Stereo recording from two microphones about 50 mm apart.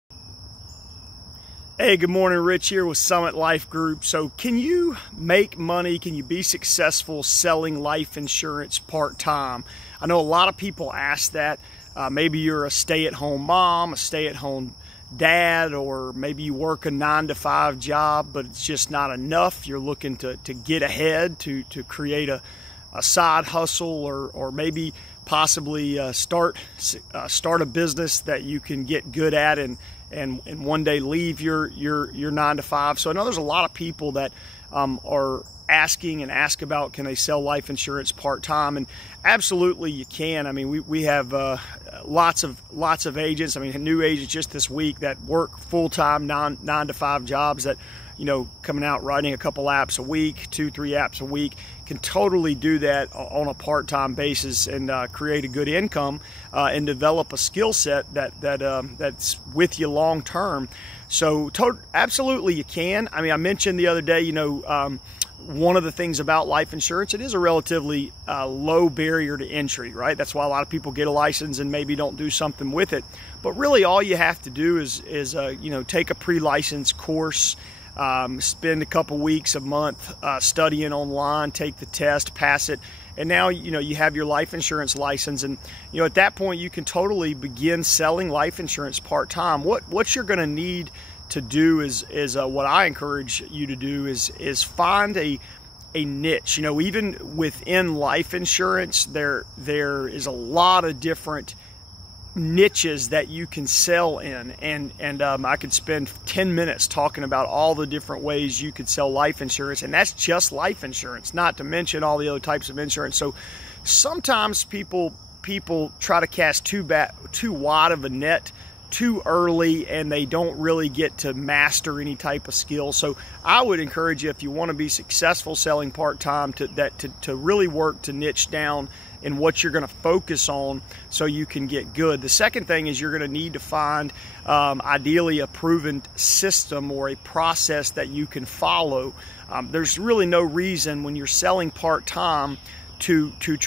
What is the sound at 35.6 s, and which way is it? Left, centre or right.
Speech, centre.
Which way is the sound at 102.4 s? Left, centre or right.
Right.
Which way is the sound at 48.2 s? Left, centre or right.
Centre.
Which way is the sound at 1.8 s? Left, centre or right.
Centre.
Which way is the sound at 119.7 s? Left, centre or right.
Right.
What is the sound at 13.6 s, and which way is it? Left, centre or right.
Speech, right.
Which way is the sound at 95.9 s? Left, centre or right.
Right.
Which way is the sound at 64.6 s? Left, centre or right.
Centre.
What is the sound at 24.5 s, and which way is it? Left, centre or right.
Speech, centre.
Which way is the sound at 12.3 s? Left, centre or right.
Centre.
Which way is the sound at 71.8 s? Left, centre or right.
Right.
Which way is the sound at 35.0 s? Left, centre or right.
Centre.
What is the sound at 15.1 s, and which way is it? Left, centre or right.
Speech, centre.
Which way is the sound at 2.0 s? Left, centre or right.
Right.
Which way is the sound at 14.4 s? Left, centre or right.
Right.